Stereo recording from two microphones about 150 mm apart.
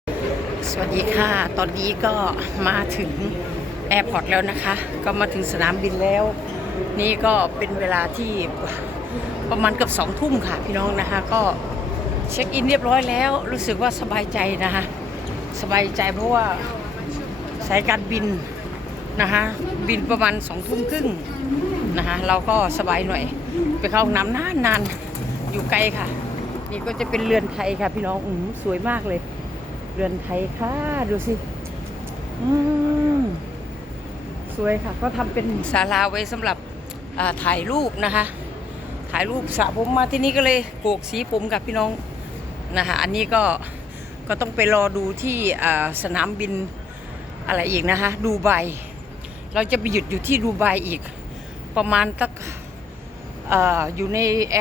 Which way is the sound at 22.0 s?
5° right (ahead or behind).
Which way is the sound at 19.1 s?
15° right (ahead or behind).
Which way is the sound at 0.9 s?
15° right (ahead or behind).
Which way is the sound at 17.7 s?
20° right (ahead or behind).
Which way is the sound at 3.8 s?
15° right (ahead or behind).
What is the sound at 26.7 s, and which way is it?
A woman's voice, 5° left (ahead or behind).